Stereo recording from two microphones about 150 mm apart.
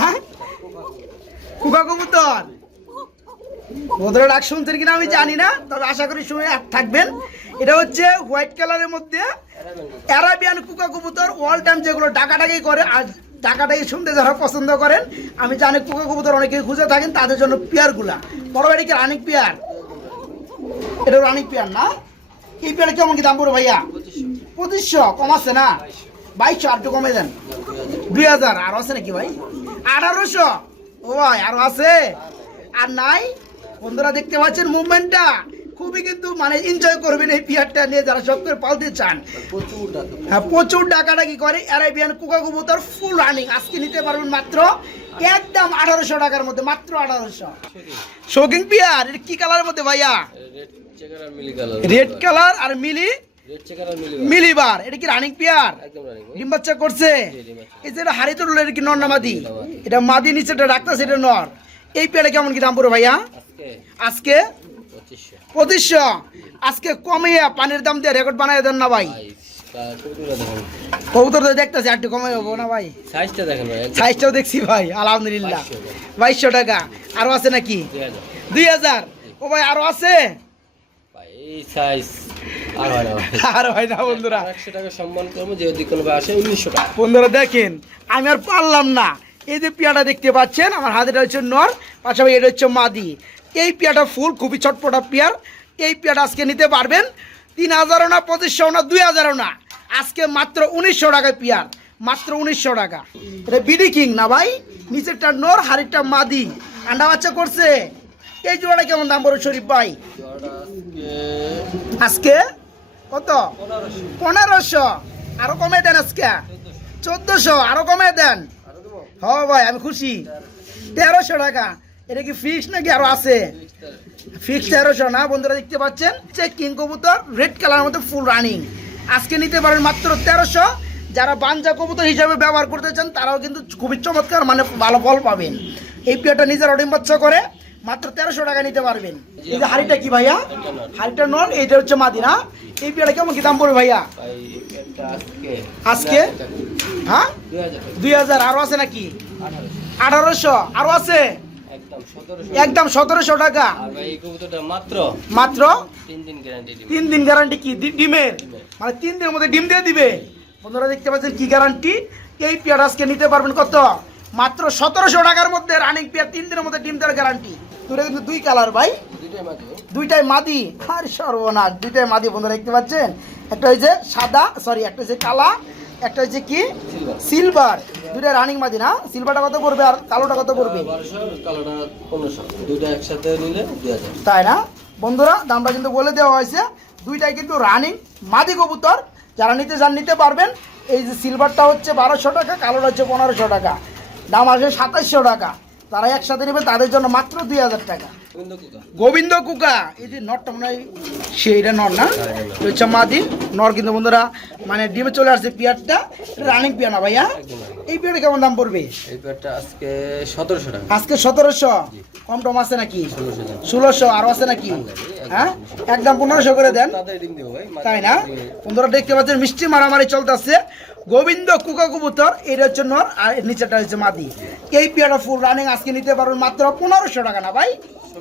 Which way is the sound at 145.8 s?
Centre (ahead or behind).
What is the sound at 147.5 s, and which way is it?
Speech, 50° right (ahead or behind).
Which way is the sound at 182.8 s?
45° right (ahead or behind).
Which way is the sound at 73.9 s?
5° left (ahead or behind).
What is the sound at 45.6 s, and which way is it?
Speech, 25° left (ahead or behind).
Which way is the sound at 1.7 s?
20° left (ahead or behind).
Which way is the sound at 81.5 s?
45° right (ahead or behind).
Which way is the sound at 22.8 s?
30° left (ahead or behind).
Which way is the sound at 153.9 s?
50° right (ahead or behind).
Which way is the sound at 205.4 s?
20° left (ahead or behind).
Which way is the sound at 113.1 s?
5° left (ahead or behind).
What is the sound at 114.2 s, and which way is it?
A man's voice, 10° left (ahead or behind).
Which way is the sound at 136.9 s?
15° left (ahead or behind).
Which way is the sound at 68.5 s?
Centre (ahead or behind).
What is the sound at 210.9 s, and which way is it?
A man's voice, 25° left (ahead or behind).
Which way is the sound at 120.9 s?
10° left (ahead or behind).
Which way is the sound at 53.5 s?
45° right (ahead or behind).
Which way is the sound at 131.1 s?
Centre (ahead or behind).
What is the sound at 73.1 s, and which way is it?
Speech, 40° right (ahead or behind).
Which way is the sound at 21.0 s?
30° left (ahead or behind).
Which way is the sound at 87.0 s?
Centre (ahead or behind).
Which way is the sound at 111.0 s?
35° right (ahead or behind).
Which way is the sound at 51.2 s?
40° right (ahead or behind).